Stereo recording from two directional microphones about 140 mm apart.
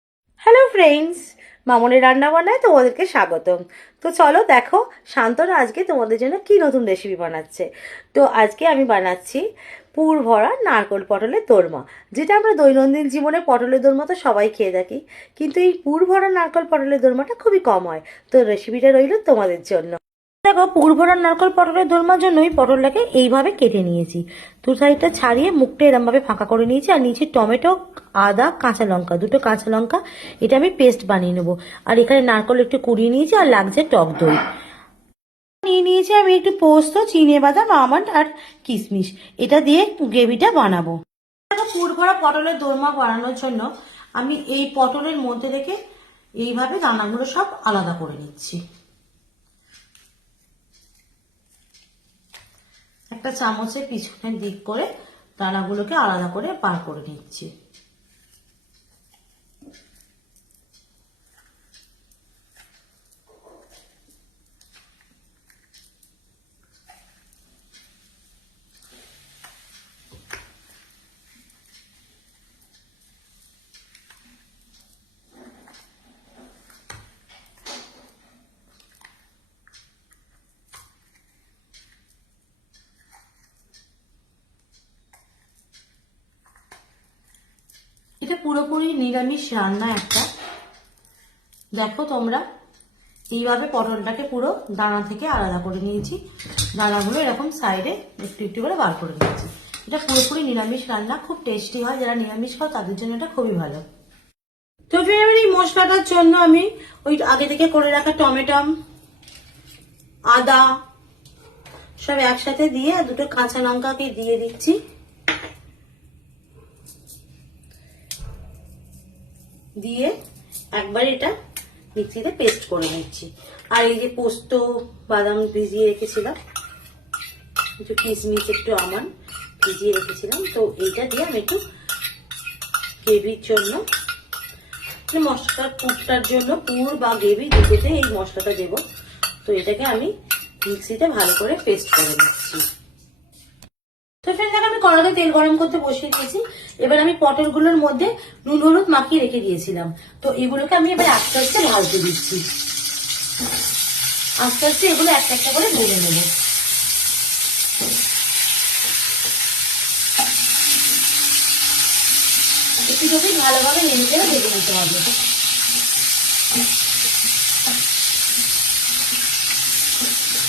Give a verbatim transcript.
Hello friends, মামনের রান্নাবান্নায় তোমাদেরকে স্বাগতম। তো চলো দেখো শান্তনা আজকে তোমাদের জন্য কি নতুন রেসিপি বানাচ্ছে। তো আজকে আমি বানাচ্ছি পুর ভরা নারকেল পটলের দোরমা, যেটা আমরা দৈনন্দিন জীবনে পটলের দোরমা তো সবাই খেয়ে থাকি, কিন্তু এই পুর ভরা নারকেল পটলের দোরমাটা খুবই কম হয়। তো রেসিপিটা রইল তোমাদের জন্য। দেখো, পুর ভরা নারকেল পটলের দোরমার জন্য এই পটলটাকে এইভাবে কেটে নিয়েছি। দু সাইডটা ছাড়িয়ে মুখটা এরমভাবে ফাঁকা করে নিয়েছি। আর নিয়েছি টমেটো, আদা, কাঁচা লঙ্কা, দুটো কাঁচা লঙ্কা, এটা আমি পেস্ট বানিয়ে নেবো। আর এখানে নারকেল একটু কুড়িয়ে নিয়েছি, আর লাগছে টক দই। নিয়ে নিয়েছি আমি একটু পোস্ত, চিনে বাদাম, আমন্ড আর কিশমিশ, এটা দিয়ে গ্রেভিটা বানাবো। দেখো, পুর ভরা পটলের দোরমা বানানোর জন্য আমি এই পটলের মধ্যে রেখে এইভাবে দানাগুলো সব আলাদা করে নিচ্ছি। একটা চামচের পিছনের দিক করে দানাগুলোকে আলাদা করে বার করে নিচ্ছি। এটা পুরোপুরি নিরামিষ রান্না একটা। দেখো তোমরা, এইভাবে পটলটাকে পুরো দানা থেকে আলাদা করে নিয়েছি। দানাগুলো এরকম সাইডে একটু একটু করে বার করে নিয়েছি। এটা পুরোপুরি নিরামিষ রান্না, খুব টেস্টি হয়। যারা নিরামিষ খাও তাদের জন্য এটা খুবই ভালো। তো ফ্রেন্ড, এই মশলাটার জন্য আমি ওই আগে থেকে করে রাখা টমেটো, আদা সব একসাথে দিয়ে আর দুটো কাঁচা লঙ্কাকে দিয়ে দিচ্ছি। দিয়ে একবার এটা মিক্সিতে পেস্ট করে নিচ্ছি। আর এই যে পোস্ত, বাদাম ভিজিয়ে রেখেছিলাম, একটু কিশমিশ, একটু আমন্ড ভিজিয়ে রেখেছিলাম, তো এইটা দিয়ে আমি একটু গ্রেভির জন্য, মশলার পুরটার জন্য, পুর বা গ্রেভি দুটোতে এই মশলাটা দেবো। তো এটাকে আমি মিক্সিতে ভালো করে পেস্ট করে নিচ্ছি। তো ফ্রেন্ড, আমি কড়াতে তেল গরম করতে বসিয়ে দিয়েছি। এবার আমি পটলগুলোর মধ্যে নুন হলুদ মাখিয়ে রেখে দিয়েছিলাম, তো এগুলোকে আমি এবার আস্তে আস্তে ভাজতে দিচ্ছি। আস্তে আস্তে এগুলো একটা একটা করে ভেজে নেব। একটু যদি ভালোভাবে নেড়ে চেড়ে ভেজে নিতে হবে।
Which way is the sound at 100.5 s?
30° left (ahead or behind).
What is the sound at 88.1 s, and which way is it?
A woman's voice, 30° left (ahead or behind).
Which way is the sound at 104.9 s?
25° left (ahead or behind).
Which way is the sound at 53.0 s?
30° left (ahead or behind).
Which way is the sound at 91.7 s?
30° left (ahead or behind).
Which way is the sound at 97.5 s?
25° left (ahead or behind).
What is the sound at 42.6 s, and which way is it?
Speech, 25° left (ahead or behind).